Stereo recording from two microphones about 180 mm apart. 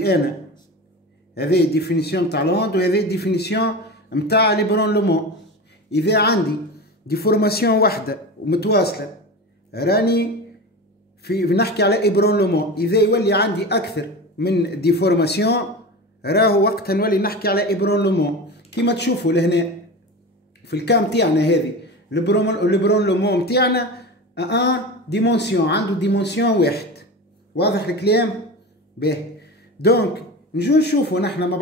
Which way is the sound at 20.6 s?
65° left (ahead or behind).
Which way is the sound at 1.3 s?
60° left (ahead or behind).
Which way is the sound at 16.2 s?
60° left (ahead or behind).